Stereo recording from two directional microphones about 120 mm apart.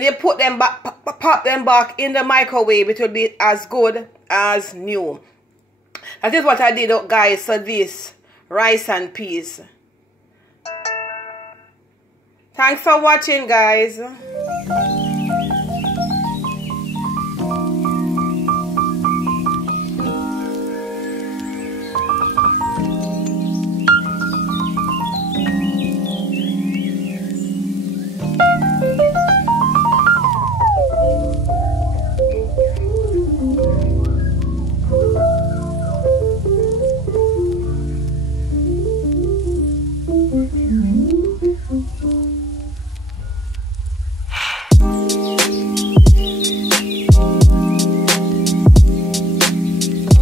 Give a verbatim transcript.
you put them back, pop them back in the microwave, it will be as good as new. That is what I did, guys, for this rice and peas. Thanks for watching, guys.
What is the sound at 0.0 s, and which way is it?
Speech, 10° left (ahead or behind).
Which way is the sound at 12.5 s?
20° left (ahead or behind).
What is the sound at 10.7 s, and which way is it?
Music, 45° left (ahead or behind).